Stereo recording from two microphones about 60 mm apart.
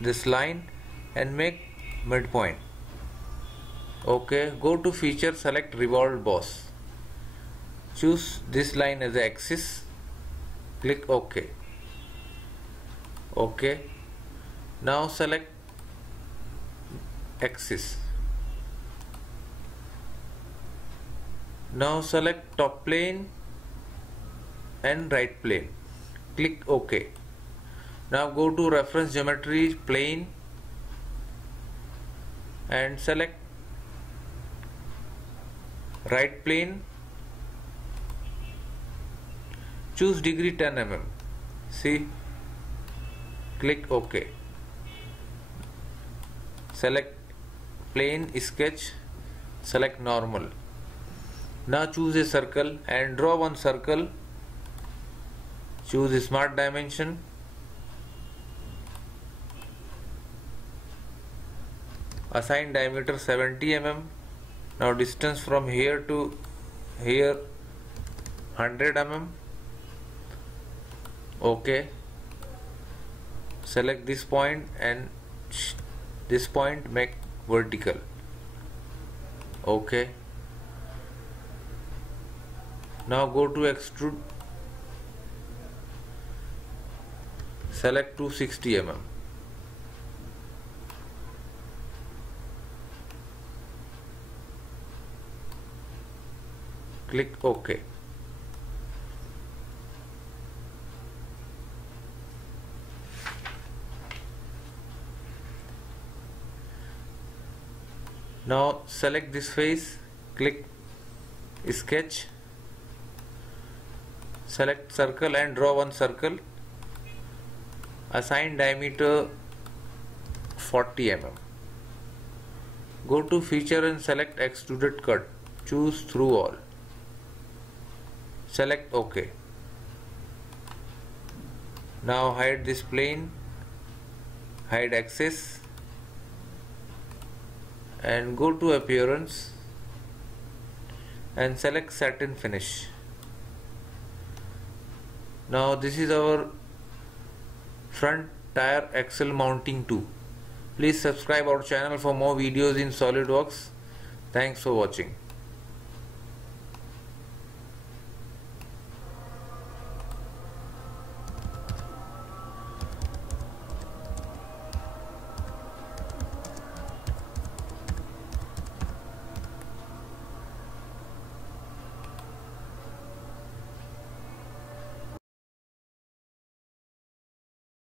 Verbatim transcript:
this line and make midpoint. Okay, go to feature, select revolved boss. Choose this line as the axis. Click OK. OK. Now select axis. Now select top plane and right plane. Click OK. Now go to reference geometry, plane, and select right plane. Choose degree ten millimeters. See, click OK. Select plane sketch, select normal. Now choose a circle and draw one circle. Choose a smart dimension. Assign diameter seventy millimeters. Now distance from here to here one hundred millimeters. OK. Select this point and this point, make vertical. OK. Now go to extrude. Select two hundred sixty millimeters. Click OK. Now select this face, click sketch, select circle and draw one circle. Assign diameter forty millimeters. Go to feature and select extruded cut. Choose through all. Select OK. Now hide this plane, hide axis, and go to appearance and select satin finish. Now this is our front tire axle mounting tool. Please subscribe our channel for more videos in SolidWorks. Thanks for watching.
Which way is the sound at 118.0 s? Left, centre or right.
Centre.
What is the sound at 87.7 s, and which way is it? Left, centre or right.
Speech, centre.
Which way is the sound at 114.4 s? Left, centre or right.
Centre.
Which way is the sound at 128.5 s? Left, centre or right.
Centre.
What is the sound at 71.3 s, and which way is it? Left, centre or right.
Speech, centre.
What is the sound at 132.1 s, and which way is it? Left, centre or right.
Speech, centre.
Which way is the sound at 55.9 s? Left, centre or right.
Centre.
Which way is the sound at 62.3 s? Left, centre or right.
Centre.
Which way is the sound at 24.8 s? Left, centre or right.
Centre.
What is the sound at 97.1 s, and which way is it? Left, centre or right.
Speech, centre.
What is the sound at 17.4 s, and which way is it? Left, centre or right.
Speech, centre.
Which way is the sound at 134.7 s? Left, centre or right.
Centre.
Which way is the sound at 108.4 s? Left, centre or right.
Centre.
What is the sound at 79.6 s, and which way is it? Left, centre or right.
Speech, centre.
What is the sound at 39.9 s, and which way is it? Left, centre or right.
Speech, centre.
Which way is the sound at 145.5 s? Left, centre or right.
Centre.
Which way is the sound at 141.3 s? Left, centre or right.
Centre.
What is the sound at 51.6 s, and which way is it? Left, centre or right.
Speech, centre.